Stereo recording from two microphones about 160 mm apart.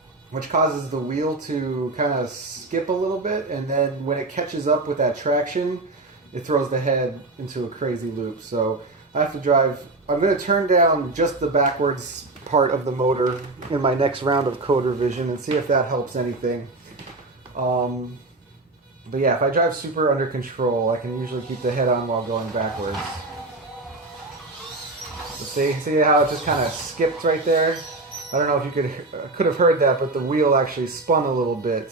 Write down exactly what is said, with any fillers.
which causes the wheel to kind of skip a little bit, and then when it catches up with that traction, it throws the head into a crazy loop. So I have to drive. I'm going to turn down just the backwards part of the motor in my next round of code revision and see if that helps anything. Um, but yeah, if I drive super under control, I can usually keep the head on while going backwards. So see, see how it just kind of skipped right there? I don't know if you could could have heard that, but the wheel actually spun a little bit.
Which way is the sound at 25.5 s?
60° right (ahead or behind).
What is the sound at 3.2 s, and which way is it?
Speech, 50° right (ahead or behind).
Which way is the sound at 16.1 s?
50° right (ahead or behind).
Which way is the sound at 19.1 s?
60° right (ahead or behind).